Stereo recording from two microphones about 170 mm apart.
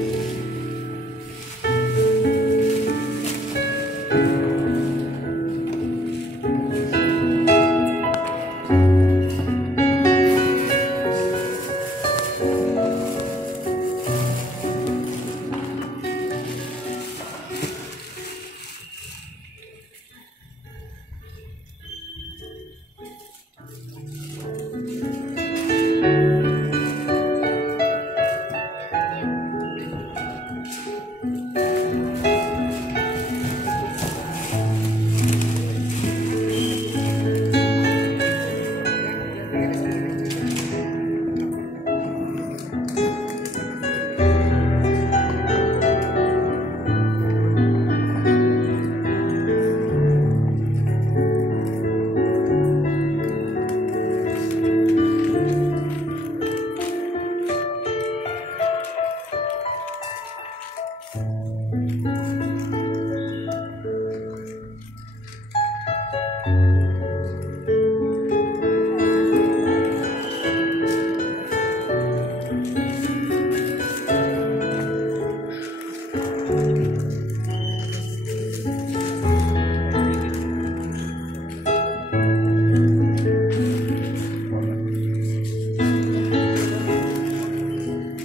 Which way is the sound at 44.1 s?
40° left (ahead or behind).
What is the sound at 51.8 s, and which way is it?
Music, 50° left (ahead or behind).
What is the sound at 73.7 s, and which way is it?
Music, 50° left (ahead or behind).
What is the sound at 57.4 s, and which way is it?
Music, 35° left (ahead or behind).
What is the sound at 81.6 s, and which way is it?
Music, 45° left (ahead or behind).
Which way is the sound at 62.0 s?
35° left (ahead or behind).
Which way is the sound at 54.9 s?
40° left (ahead or behind).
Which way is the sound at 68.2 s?
50° left (ahead or behind).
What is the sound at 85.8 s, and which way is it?
Music, 40° left (ahead or behind).